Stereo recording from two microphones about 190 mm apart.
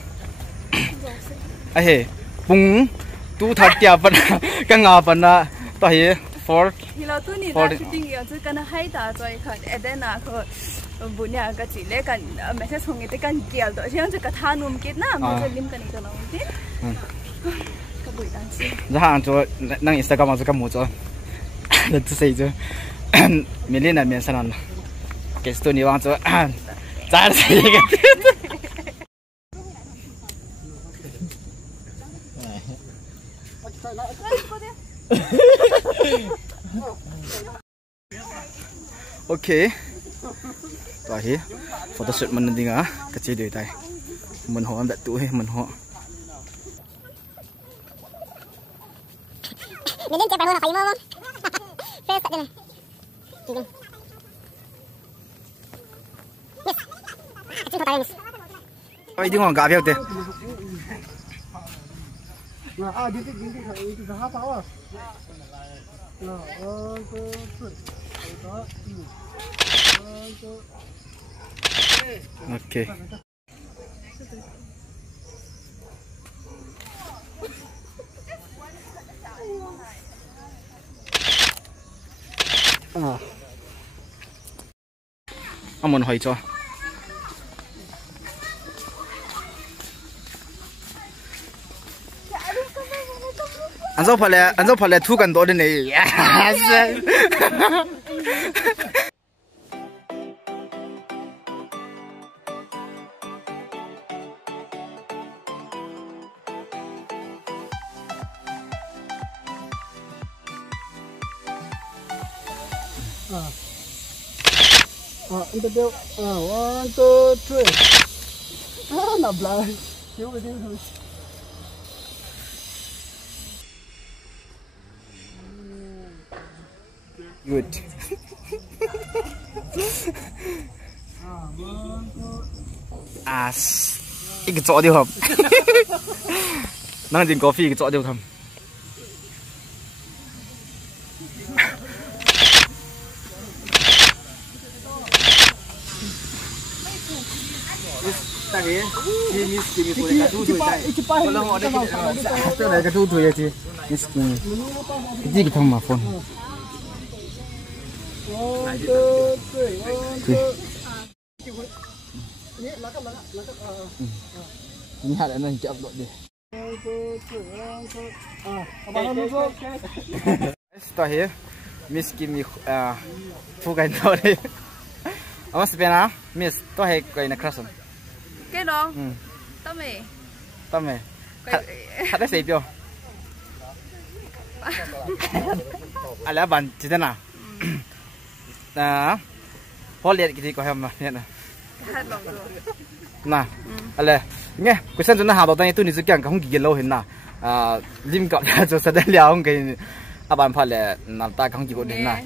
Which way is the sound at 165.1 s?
25° right (ahead or behind).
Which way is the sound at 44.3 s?
Centre (ahead or behind).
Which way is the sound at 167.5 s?
Centre (ahead or behind).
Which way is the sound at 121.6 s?
Centre (ahead or behind).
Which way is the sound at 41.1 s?
Centre (ahead or behind).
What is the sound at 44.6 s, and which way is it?
Speech, 15° right (ahead or behind).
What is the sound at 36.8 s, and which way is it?
Wild animals, centre (ahead or behind).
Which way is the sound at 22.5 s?
Centre (ahead or behind).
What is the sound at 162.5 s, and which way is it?
Speech, centre (ahead or behind).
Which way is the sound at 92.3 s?
Centre (ahead or behind).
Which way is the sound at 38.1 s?
Centre (ahead or behind).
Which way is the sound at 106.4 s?
Centre (ahead or behind).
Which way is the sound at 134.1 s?
Centre (ahead or behind).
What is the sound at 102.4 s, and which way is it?
Music, centre (ahead or behind).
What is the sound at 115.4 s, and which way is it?
Speech, centre (ahead or behind).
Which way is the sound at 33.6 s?
Centre (ahead or behind).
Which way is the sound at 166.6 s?
Centre (ahead or behind).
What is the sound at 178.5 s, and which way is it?
Speech, 5° left (ahead or behind).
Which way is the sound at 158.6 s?
Centre (ahead or behind).